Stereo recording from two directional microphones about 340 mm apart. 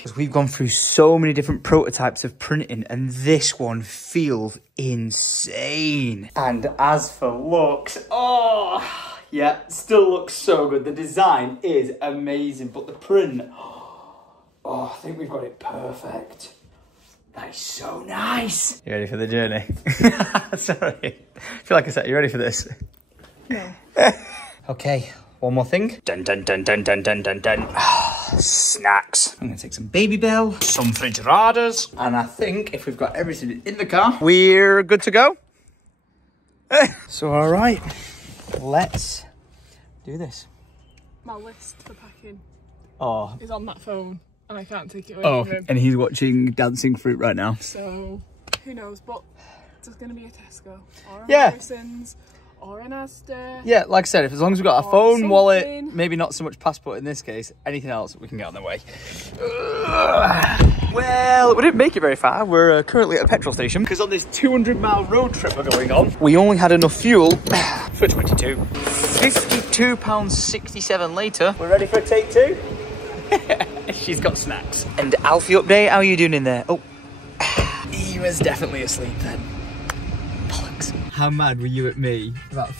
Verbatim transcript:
We've gone through so many different prototypes of printing and this one feels insane. And as for looks, oh yeah, still looks so good. The design is amazing, but the print, oh, I think we've got it perfect. That is so nice. You ready for the journey? Sorry, I feel like I said, you ready for this? Yeah. Okay, one more thing. Dun dun dun dun dun dun dun dun. Snacks. I'm gonna take some Babybel, some Frigidaires, and I think if we've got everything in the car, we're good to go. So, all right, let's do this. My list for packing oh. is on that phone, and I can't take it away oh, from him. And he's watching Dancing Fruit right now. So, who knows, but it's going to be a Tesco, or a yeah. Harrison's, or an Asda. Yeah, like I said, if as long as we've got a phone, something. wallet, maybe not so much passport in this case, anything else, we can get on the way. Well, we didn't make it very far. We're uh, currently at a petrol station because on this two hundred mile road trip we're going on, we only had enough fuel for twenty-two. fifty-two pounds sixty-seven litre. We're ready for a take two? She's got snacks. And Alfie update, how are you doing in there? Oh, he was definitely asleep then. Bollocks. How mad were you at me about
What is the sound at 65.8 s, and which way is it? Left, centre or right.
Speech, centre.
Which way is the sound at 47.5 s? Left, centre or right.
Right.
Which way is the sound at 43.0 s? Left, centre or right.
Centre.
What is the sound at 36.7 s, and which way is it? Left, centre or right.
Speech, centre.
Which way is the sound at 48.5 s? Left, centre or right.
Centre.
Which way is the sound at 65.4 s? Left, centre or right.
Centre.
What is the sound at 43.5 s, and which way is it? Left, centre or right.
Speech, right.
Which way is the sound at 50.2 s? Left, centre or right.
Centre.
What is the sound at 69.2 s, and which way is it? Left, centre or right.
Speech, centre.